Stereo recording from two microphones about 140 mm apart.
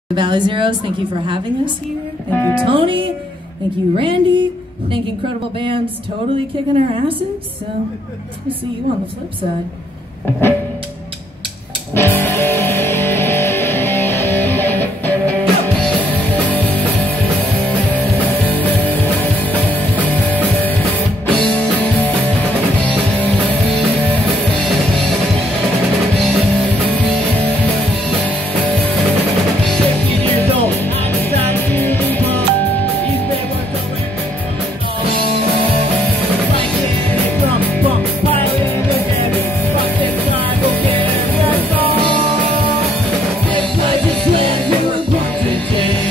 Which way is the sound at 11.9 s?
15° left (ahead or behind).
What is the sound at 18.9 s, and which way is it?
Music, 10° left (ahead or behind).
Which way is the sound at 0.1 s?
35° right (ahead or behind).